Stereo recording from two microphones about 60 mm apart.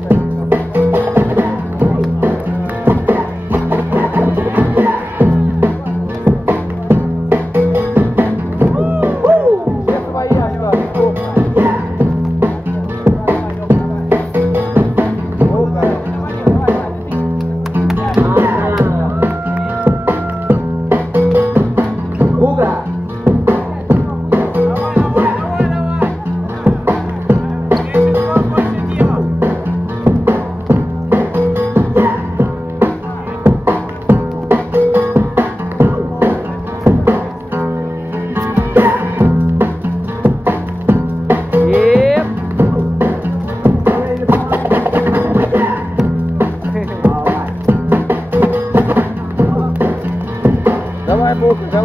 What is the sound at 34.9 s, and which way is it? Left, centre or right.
Music, right.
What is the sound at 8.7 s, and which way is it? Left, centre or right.
Music, right.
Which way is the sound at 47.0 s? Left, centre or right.
Right.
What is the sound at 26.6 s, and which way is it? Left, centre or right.
Music, right.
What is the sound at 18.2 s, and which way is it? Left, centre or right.
Music, right.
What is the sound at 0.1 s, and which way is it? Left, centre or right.
Music, right.